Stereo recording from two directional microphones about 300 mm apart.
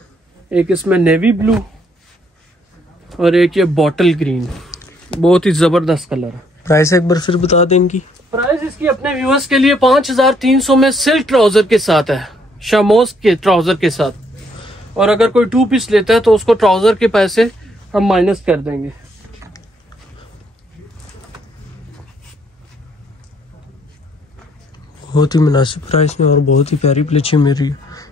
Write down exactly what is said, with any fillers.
एक इसमें navy blue और एक ये बॉटल ग्रीन, बहुत ही जबरदस्त कलर है। प्राइस एक बार फिर बता दें इनकी। प्राइस इसकी अपने व्यूअर्स के लिए पांच हजार तीन सौ में सिल्क ट्राउजर के साथ है, शामोस के ट्राउजर के साथ। और अगर कोई टू पीस लेता है तो उसको ट्राउजर के पैसे हम माइनस कर देंगे। बहुत ही मुनासिब प्राइस में और बहुत ही प्यारी प्लेची मिल रही है।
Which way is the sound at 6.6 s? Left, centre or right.
Centre.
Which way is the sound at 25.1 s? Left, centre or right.
Centre.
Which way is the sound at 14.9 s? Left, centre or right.
Centre.